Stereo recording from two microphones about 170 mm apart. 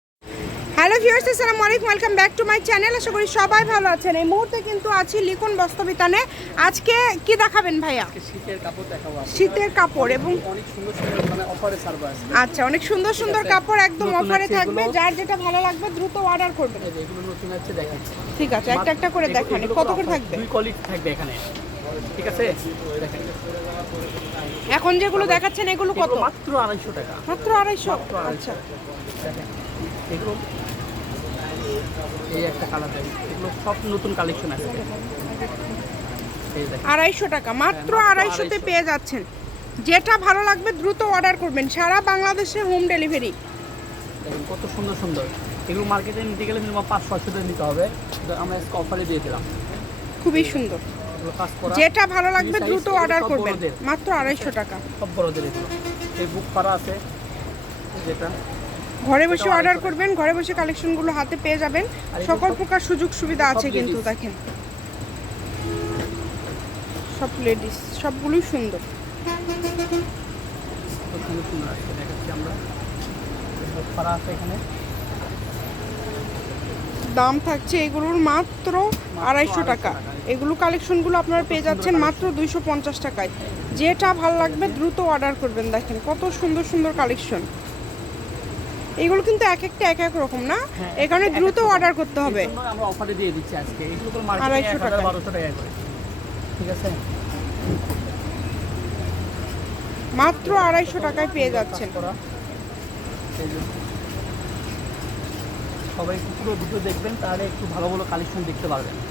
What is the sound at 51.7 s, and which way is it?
Speech, centre (ahead or behind).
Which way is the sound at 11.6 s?
15° right (ahead or behind).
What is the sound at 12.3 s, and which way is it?
Speech, 5° right (ahead or behind).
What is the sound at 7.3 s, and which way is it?
Speech, 10° left (ahead or behind).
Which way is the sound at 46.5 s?
10° right (ahead or behind).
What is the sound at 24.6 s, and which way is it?
Speech, 5° left (ahead or behind).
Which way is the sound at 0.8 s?
Centre (ahead or behind).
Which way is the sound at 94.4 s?
5° left (ahead or behind).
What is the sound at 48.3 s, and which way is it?
Speech, 25° right (ahead or behind).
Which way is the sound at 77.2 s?
Centre (ahead or behind).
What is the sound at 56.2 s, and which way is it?
Speech, 20° right (ahead or behind).